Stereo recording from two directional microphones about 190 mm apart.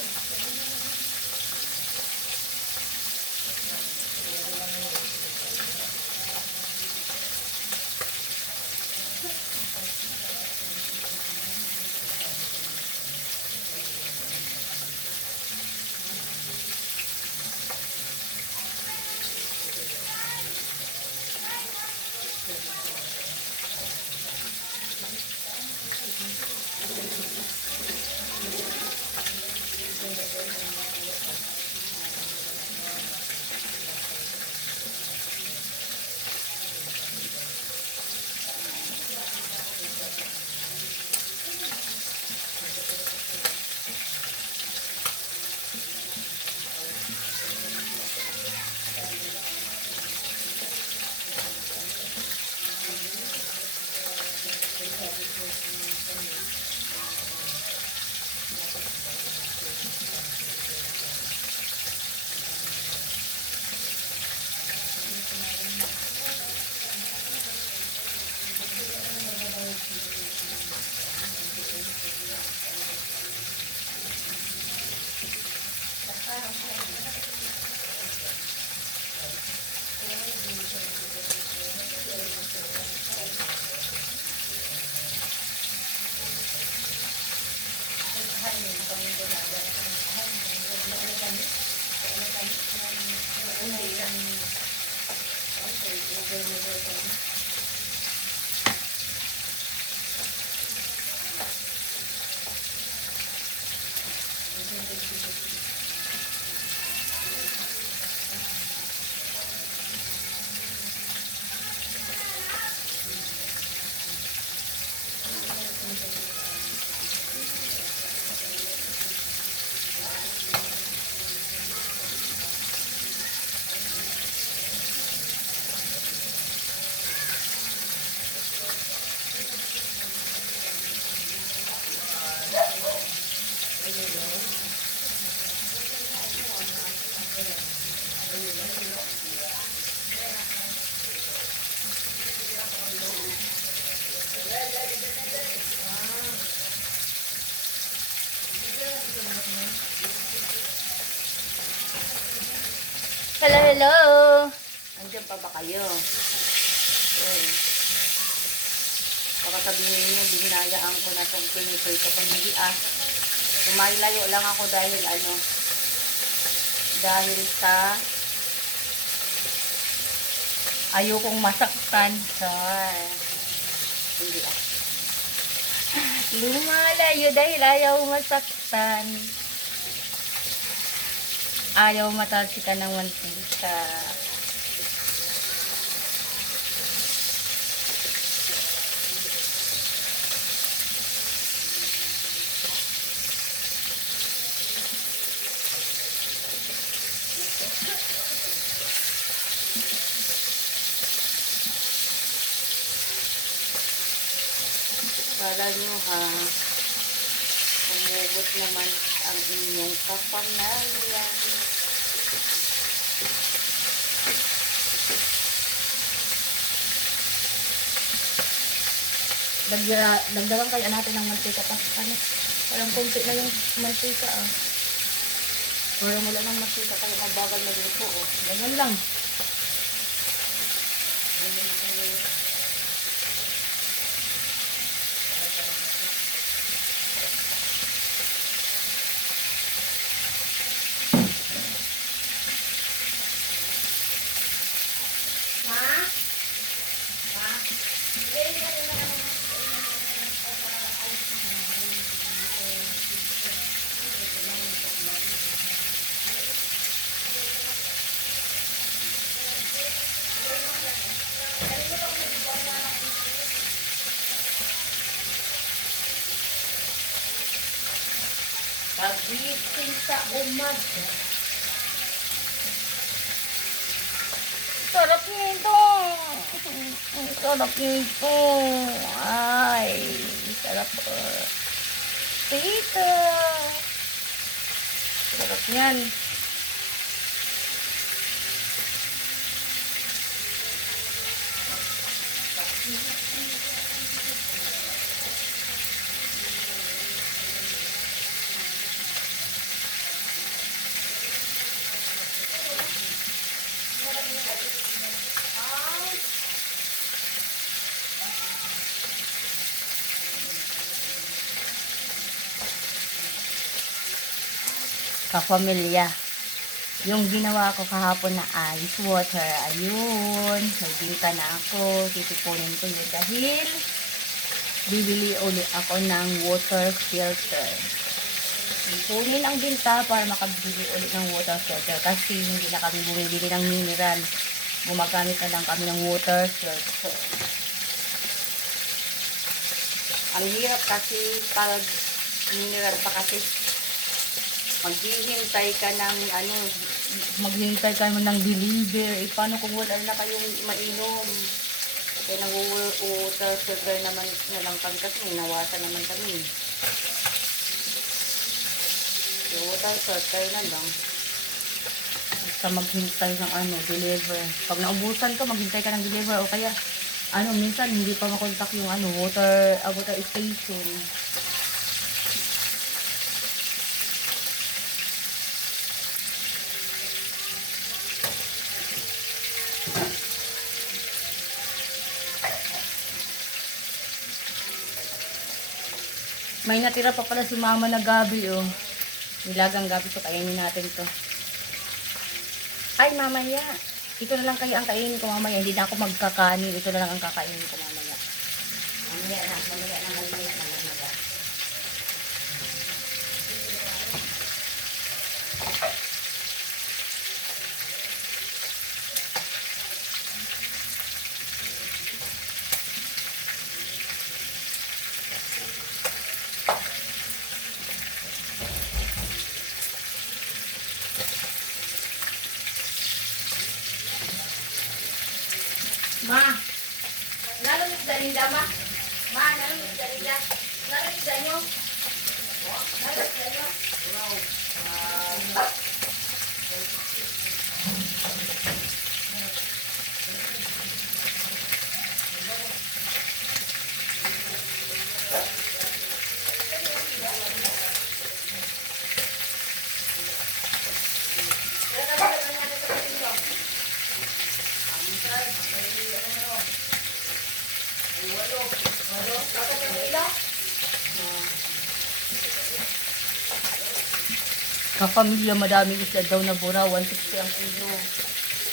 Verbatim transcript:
Hello, hello! Andiyan pa ba kayo? Okay. Baka sabihin nyo, binayaan ko na itong pinito ito. Kung hindi ah, sumailayo lang ako dahil ano, dahil sa ayokong masaktan. Char. Hindi ah. Lumalayo dahil ayaw masaktan. Ayaw matalsikan ng mantika. Kala nyo ha, umugot naman ang inyong kapanayan. Dagda, dagdagan kaya natin ng mantika pa. Ano? Parang konti na yung mantika ah. Parang wala ng mantika kaya mabagal na dito oh. Ganyan lang. Pagising sa umaga. Sarap nito. Sarap nito. Ay, sarap. Tito. Sarap yan. Kapamilya. Yung ginawa ko kahapon na ice water, ayun, nagbinta na ako, titipunin ko yun dahil bibili ulit ako ng water filter. Ipunin ang binta para makabili ulit ng water filter kasi hindi na kami bumibili ng mineral. Gumagamit na lang kami ng water filter. Ang hirap kasi pag mineral pa kasi maghihintay ka ng ano, maghihintay ka ng deliver. Eh, paano kung wala na kayong mainom? Kaya nag-water filter naman na lang kami kasi may nawasan naman kami. So, water filter na lang. Basta maghintay ng ano, deliver. Pag naubusan ka, maghintay ka ng deliver. O kaya, ano, minsan hindi pa makontak yung ano, water, uh, water station. May natira pa pala si mama na gabi, oh. Nilagang gabi, so kainin natin to. Ay, mamaya. Ito na lang kayo ang kainin ko mamaya. Hindi na ako magkakanin. Ito na lang ang kakainin ko mamaya. Mamaya na, mamaya na, mamaya na, mamaya. Ma, nalumit sa rinda, ma. Ma, nalumit sa rinda. Nalumit sa inyo. Nalumit sa inyo. Wow. Kapamilya, madaming isda daw na bura, one sixty ang kilo.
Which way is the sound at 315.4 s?
15° left (ahead or behind).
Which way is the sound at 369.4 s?
20° left (ahead or behind).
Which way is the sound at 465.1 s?
15° left (ahead or behind).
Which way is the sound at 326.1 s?
20° left (ahead or behind).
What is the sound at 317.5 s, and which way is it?
Speech, 15° left (ahead or behind).